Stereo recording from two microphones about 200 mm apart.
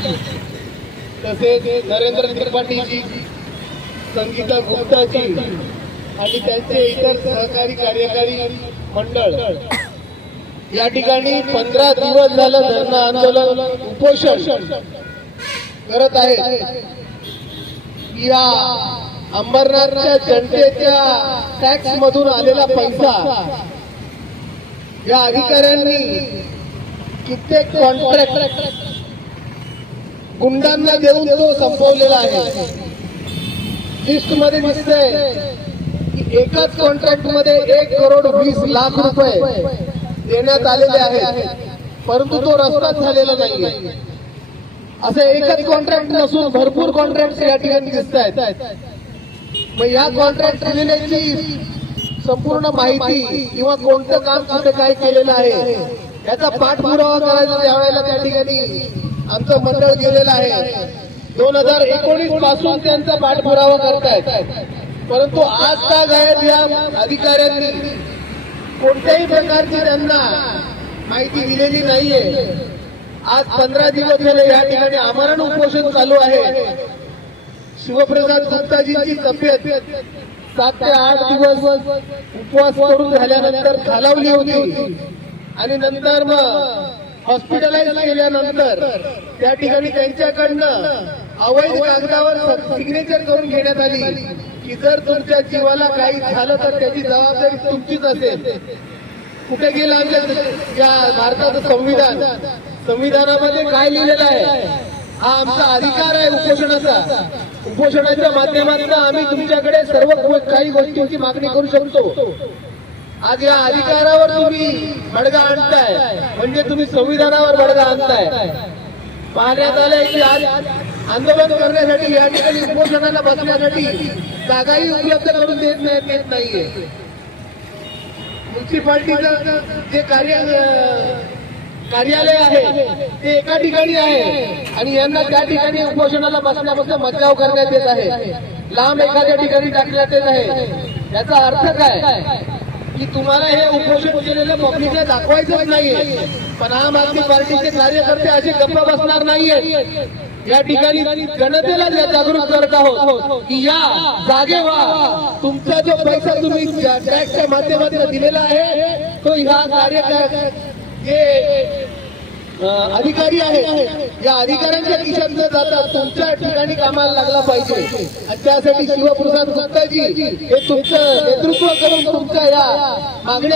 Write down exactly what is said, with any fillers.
तसेच नरेंद्र त्रिपाठीजी, संगीता गुप्ताजी आणि त्यांचे इतर सहकारी कार्यकारी मंडळ या ठिकाणी पंधरा दिवस झालं धरणं आंदोलन उपोषण करत आहेत. या अंबरनाथच्या जनतेच्या टॅक्स मधून आलेला पैसा या अधिकाऱ्यांनी कित्येक कॉन्ट्रॅक्ट गुंडांना देऊन तो संपवलेला आहे. लिस्ट मध्ये दिसतंय की एकाच कॉन्ट्रॅक्ट मध्ये एक करोड वीस लाख रुपये देण्यात आलेले आहेत, परंतु तो रस्ताच झालेला नाहीये. असं एकच कॉन्ट्रॅक्ट नसून भरपूर कॉन्ट्रॅक्ट या ठिकाणी दिसत आहेत. मग या कॉन्ट्रॅक्ट दिलेल्याची संपूर्ण माहिती किंवा कोणतं काम कुठे काय केलेलं आहे याचा पाठपुरावा करायचा त्यावेळेला त्या ठिकाणी आमचं मंडळ गेलेलं आहे. दोन हजार एकोणीस पासून त्यांचा पाठपुरावा करतायत, परंतु आज का गायब या अधिकाऱ्यांनी कोणत्याही प्रकारची त्यांना माहिती दिलेली नाहीये. आज पंधरा दिवस झाले या ठिकाणी आमरण उपोषण चालू आहे. शिवप्रसाद गुप्ताजींची तब्येत सात ते आठ दिवस उपवास करून झाल्यानंतर खालावली होती आणि नंतर मग हॉस्पिटलाइज केल्यानंतर त्या ठिकाणी त्यांच्याकडनं अवैध कागदावर सिग्नेचर करून घेण्यात आली की जर तुमच्या जीवाला काही झालं तर त्याची जबाबदारी तुमचीच असेल. कुठे गेलं आमच्या या भारताचं संविधान? संविधानामध्ये काय लिहिलेलं आहे? हा आमचा अधिकार आहे उपोषणाचा. उपोषणाच्या माध्यमातून आम्ही तुमच्याकडे सर्व काही गोष्टींची मागणी करू शकतो. आज या अधिकारावर तुम्ही बडगा आणताय म्हणजे तुम्ही संविधानावर बडगा आणताय. पाहण्यात आलंय की आज आंदोलन करण्यासाठी या ठिकाणी उपोषणाला बसण्यासाठी जागाही उपलब्ध करून देत येत नाहीये. म्युन्सिपाल्टीचं जे कार्य कार्यालय आहे ते एका ठिकाणी आहे आणि यांना त्या ठिकाणी उपोषणाला बसण्यापासून मज्जाव करण्यात येत आहे. लांब एखाद्या ठिकाणी टाकण्यात येत आहे. याचा अर्थ काय की तुम्हाला हे उपोषण केलेलं पब्लिकला दाखवायचंच नाहीये. पण आम आदमी पार्टीचे कार्यकर्ते असे गप्प बसणार नाहीये. या ठिकाणी जनतेला जागृत करत आहोत की या जागे व्हा. तुमचा जो पैसा तुम्ही टॅक्सच्या माध्यमातून दिलेला आहे तो ह्या कार्यकर्ते जे अधिकारी आहेत या अधिकाऱ्यांच्या खिशात न जाता तुमच्या ठिकाणी कामाला लागला पाहिजे. आणि त्यासाठी शिवप्रसाद गुप्ताजी हे तुमचं नेतृत्व करून तुमच्या या मागण्या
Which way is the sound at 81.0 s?
30° right (ahead or behind).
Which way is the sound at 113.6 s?
40° right (ahead or behind).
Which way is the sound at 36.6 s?
30° right (ahead or behind).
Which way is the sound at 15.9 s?
30° right (ahead or behind).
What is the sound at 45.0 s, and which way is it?
A man's voice, 35° right (ahead or behind).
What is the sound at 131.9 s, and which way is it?
A man's voice, 40° right (ahead or behind).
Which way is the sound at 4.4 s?
35° right (ahead or behind).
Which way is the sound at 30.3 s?
40° right (ahead or behind).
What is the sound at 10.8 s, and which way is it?
Speech, 30° right (ahead or behind).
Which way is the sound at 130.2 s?
40° right (ahead or behind).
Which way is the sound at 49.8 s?
30° right (ahead or behind).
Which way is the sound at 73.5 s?
35° right (ahead or behind).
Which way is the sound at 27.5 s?
40° right (ahead or behind).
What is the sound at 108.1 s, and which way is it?
A man's voice, 30° right (ahead or behind).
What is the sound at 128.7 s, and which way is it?
A man's voice, 45° right (ahead or behind).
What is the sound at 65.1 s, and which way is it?
A man's voice, 30° right (ahead or behind).